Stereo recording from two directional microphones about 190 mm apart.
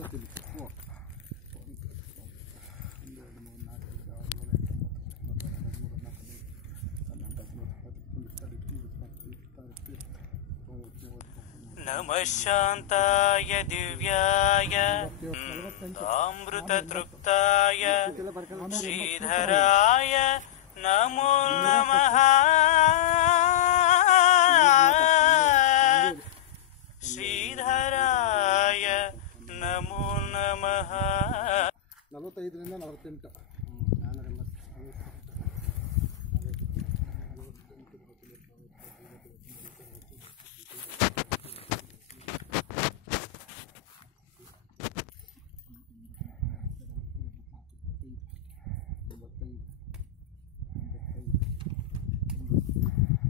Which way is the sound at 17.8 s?
40° left (ahead or behind).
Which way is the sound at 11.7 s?
40° left (ahead or behind).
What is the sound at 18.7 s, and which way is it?
Mantra, 40° left (ahead or behind).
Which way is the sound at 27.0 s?
40° left (ahead or behind).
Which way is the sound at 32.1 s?
5° left (ahead or behind).